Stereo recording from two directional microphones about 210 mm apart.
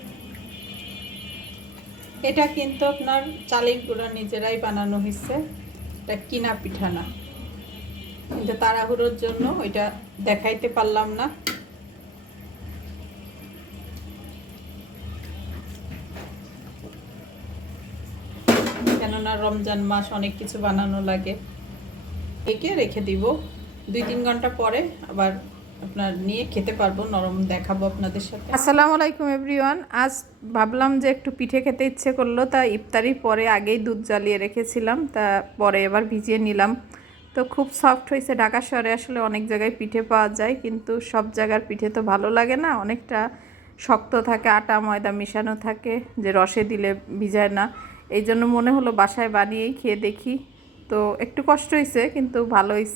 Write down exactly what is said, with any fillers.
এটা কিন্তু আপনার চালের গুঁড়া নিজেরাই বানানো হয়েছে, এটা কিনা পিঠা না, কিন্তু তাড়াহুড়োর জন্য ওইটা দেখাইতে পারলাম না। কেননা রমজান মাস অনেক কিছু বানানো লাগে। একে রেখে দিব, দুই তিন ঘন্টা পরে আবার আপনার নিয়ে খেতে পারবো, নরম দেখাবো আপনাদের সাথে। আসসালামু আলাইকুম এভরিওয়ান। আজ ভাবলাম যে একটু পিঠে খেতে ইচ্ছে করলো, তা ইফতারির পরে আগেই দুধ জ্বালিয়ে রেখেছিলাম, তা পরে এবার ভিজিয়ে নিলাম। তো খুব সফট হয়েছে। ঢাকা শহরে আসলে অনেক জায়গায় পিঠে পাওয়া যায়, কিন্তু সব জায়গার পিঠে তো ভালো লাগে না, অনেকটা শক্ত থাকে, আটা ময়দা মিশানো থাকে, যে রসে দিলে ভিজায় না। এই জন্য মনে হলো বাসায় বানিয়েই খেয়ে দেখি। তো একটু কষ্ট হয়েছে, কিন্তু ভালো হয়েছে।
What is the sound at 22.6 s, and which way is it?
A woman's voice, 40° right (ahead or behind).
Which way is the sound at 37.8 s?
5° right (ahead or behind).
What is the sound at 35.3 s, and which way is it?
A woman's voice, 5° right (ahead or behind).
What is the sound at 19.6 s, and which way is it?
A woman's voice, 35° right (ahead or behind).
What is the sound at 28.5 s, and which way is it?
A woman's voice, 5° right (ahead or behind).